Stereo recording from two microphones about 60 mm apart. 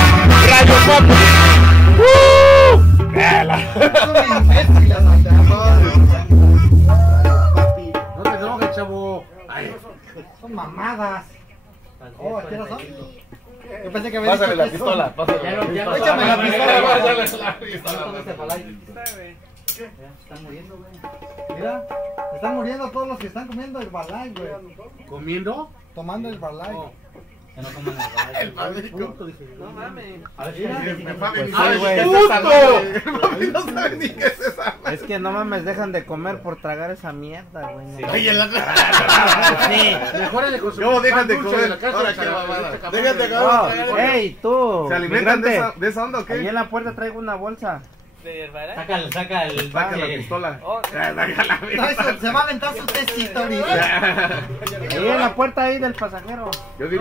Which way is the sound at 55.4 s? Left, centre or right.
Right.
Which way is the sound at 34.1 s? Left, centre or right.
Left.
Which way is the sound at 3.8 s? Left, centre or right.
Left.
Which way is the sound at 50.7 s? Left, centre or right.
Left.